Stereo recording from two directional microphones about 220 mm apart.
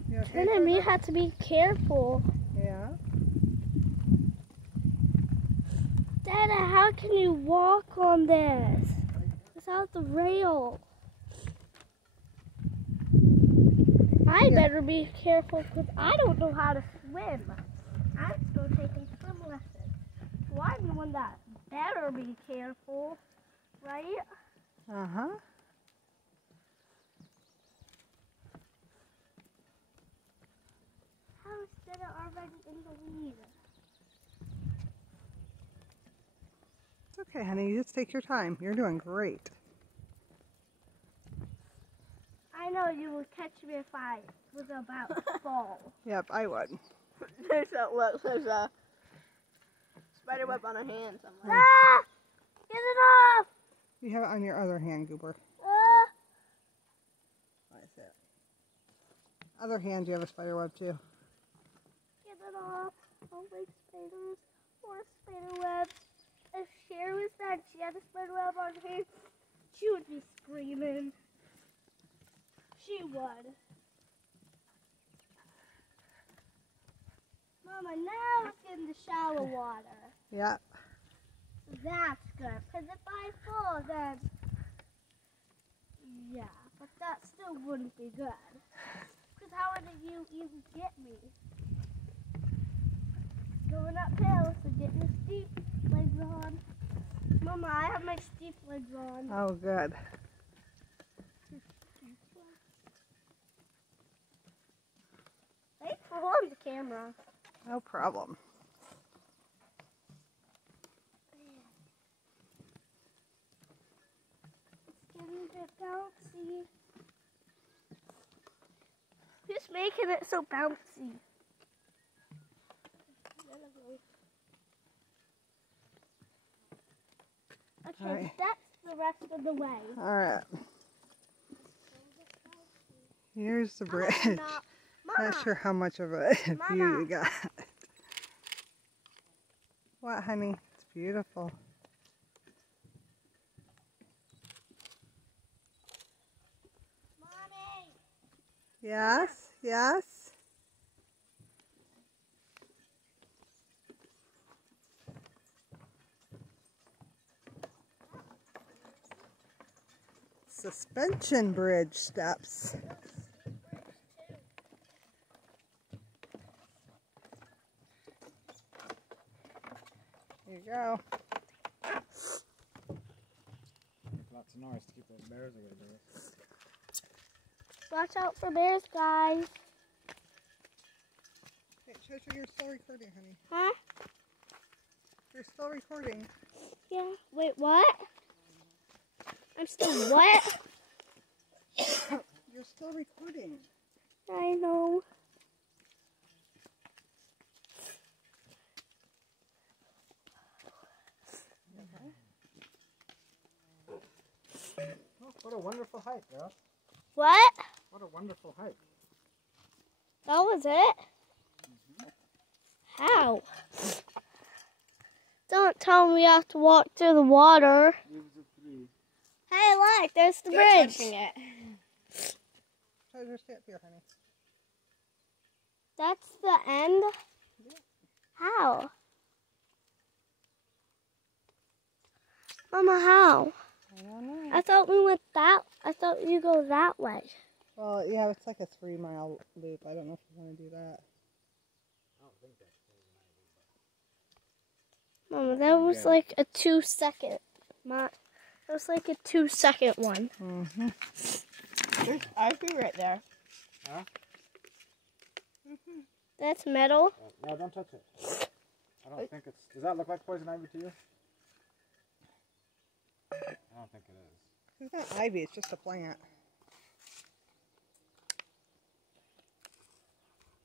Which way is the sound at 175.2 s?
55° left (ahead or behind).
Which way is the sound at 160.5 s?
10° left (ahead or behind).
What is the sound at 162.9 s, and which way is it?
Speech, centre (ahead or behind).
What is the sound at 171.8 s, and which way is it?
Zipper, 10° right (ahead or behind).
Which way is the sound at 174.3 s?
40° left (ahead or behind).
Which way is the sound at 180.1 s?
5° right (ahead or behind).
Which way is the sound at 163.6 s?
5° left (ahead or behind).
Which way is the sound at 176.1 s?
15° left (ahead or behind).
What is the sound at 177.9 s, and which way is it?
Speech, 15° left (ahead or behind).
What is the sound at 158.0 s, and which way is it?
Clip-clop, 10° left (ahead or behind).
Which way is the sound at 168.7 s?
5° left (ahead or behind).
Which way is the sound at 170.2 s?
10° right (ahead or behind).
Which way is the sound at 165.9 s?
Centre (ahead or behind).